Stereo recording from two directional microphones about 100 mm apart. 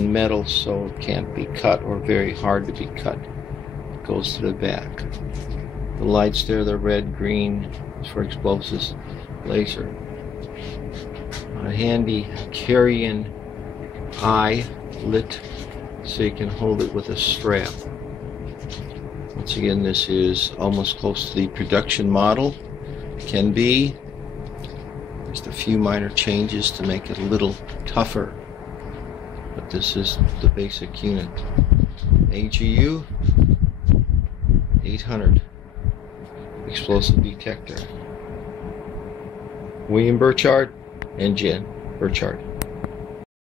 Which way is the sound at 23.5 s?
20° right (ahead or behind).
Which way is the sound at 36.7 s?
10° right (ahead or behind).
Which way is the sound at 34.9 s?
15° right (ahead or behind).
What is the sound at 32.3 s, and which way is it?
Speech, 20° right (ahead or behind).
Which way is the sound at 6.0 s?
5° right (ahead or behind).